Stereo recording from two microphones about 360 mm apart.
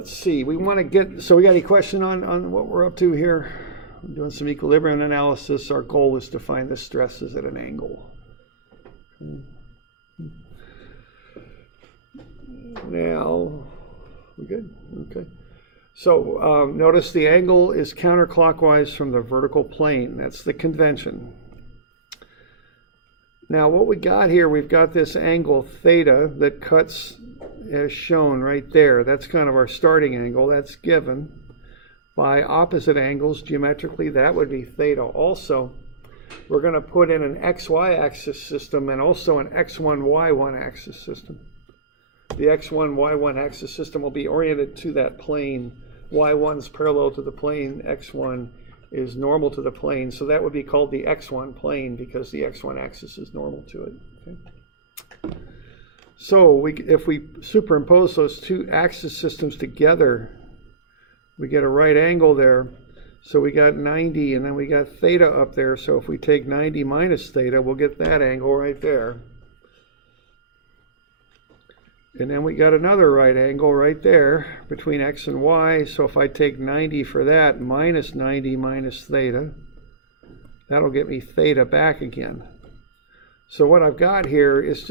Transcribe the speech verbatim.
Let's see, we want to get, so we got any question on, on what we're up to here? I'm doing some equilibrium analysis. Our goal is to find the stresses at an angle. Now, we good? Okay. So um, notice the angle is counterclockwise from the vertical plane. That's the convention. Now what we got here, we've got this angle theta that cuts as shown right there. That's kind of our starting angle. That's given. By opposite angles, geometrically, that would be theta also. We're going to put in an X Y axis system and also an X one Y one axis system. The X one Y one axis system will be oriented to that plane. Y one is parallel to the plane. X one is normal to the plane. So that would be called the X one plane because the X one axis is normal to it. Okay. So we, if we superimpose those two axis systems together, we get a right angle there. So we got ninety, and then we got theta up there. So if we take ninety minus theta, we'll get that angle right there. And then we got another right angle right there between x and y. So if I take ninety for that, minus ninety minus theta, that'll get me theta back again. So what I've got here is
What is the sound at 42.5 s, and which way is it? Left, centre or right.
Speech, left.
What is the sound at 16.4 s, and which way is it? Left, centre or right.
A man's voice, left.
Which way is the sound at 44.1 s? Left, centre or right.
Left.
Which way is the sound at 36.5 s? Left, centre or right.
Left.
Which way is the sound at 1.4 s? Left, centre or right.
Left.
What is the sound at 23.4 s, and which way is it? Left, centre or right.
Speech, left.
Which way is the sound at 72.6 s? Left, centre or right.
Left.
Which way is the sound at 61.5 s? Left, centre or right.
Left.